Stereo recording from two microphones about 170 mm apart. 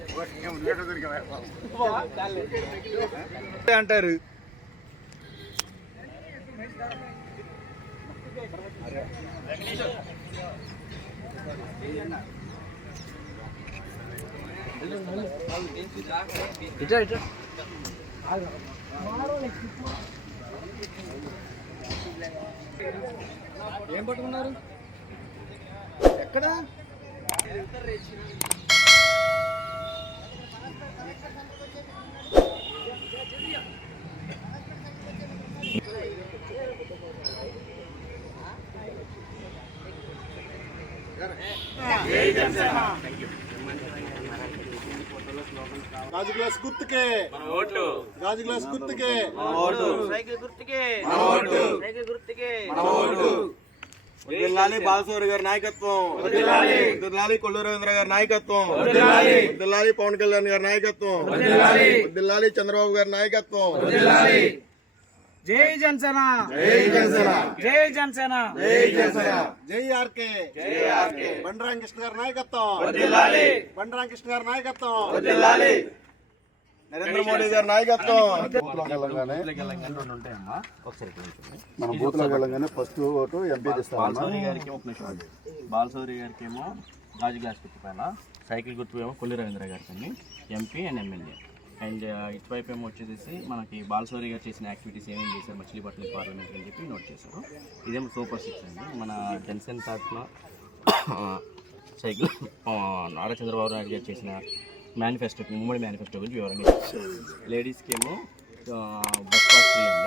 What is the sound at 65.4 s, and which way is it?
A man's voice, 35° left (ahead or behind).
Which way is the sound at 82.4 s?
20° left (ahead or behind).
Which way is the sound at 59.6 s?
60° left (ahead or behind).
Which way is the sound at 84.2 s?
15° right (ahead or behind).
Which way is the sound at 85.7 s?
15° right (ahead or behind).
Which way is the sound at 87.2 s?
20° right (ahead or behind).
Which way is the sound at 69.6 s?
45° right (ahead or behind).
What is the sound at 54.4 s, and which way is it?
A man's voice, 15° left (ahead or behind).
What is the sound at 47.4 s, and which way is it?
A man's voice, 5° right (ahead or behind).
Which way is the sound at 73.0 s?
Centre (ahead or behind).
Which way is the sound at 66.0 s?
20° left (ahead or behind).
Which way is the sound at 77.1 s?
Centre (ahead or behind).